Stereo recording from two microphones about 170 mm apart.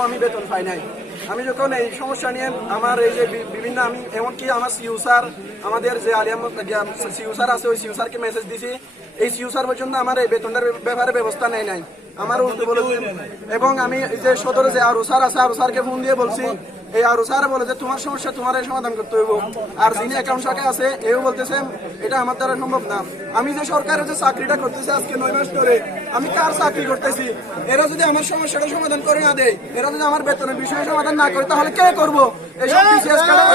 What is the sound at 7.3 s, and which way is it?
A man's voice, 10° left (ahead or behind).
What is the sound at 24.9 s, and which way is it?
A man's voice, 35° right (ahead or behind).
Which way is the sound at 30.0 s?
15° left (ahead or behind).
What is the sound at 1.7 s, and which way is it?
A man's voice, 10° left (ahead or behind).